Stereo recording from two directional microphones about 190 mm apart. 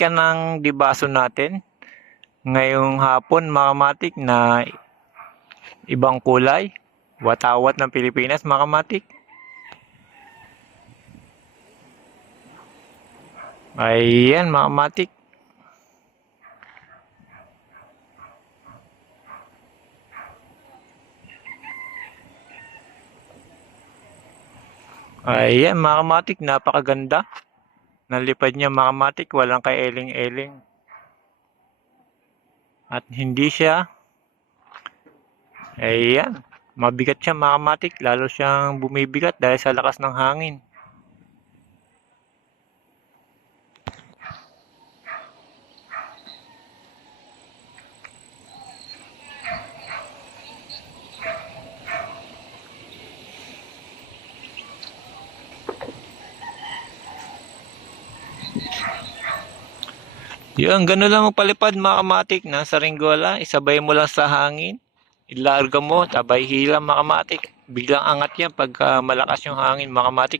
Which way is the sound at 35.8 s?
10° right (ahead or behind).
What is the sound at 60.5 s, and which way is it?
A man's voice, 15° right (ahead or behind).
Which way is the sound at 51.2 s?
65° left (ahead or behind).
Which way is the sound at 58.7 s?
55° left (ahead or behind).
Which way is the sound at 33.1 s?
10° right (ahead or behind).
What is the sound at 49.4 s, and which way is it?
Dog, 60° left (ahead or behind).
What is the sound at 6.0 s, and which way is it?
Speech, 15° right (ahead or behind).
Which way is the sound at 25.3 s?
5° right (ahead or behind).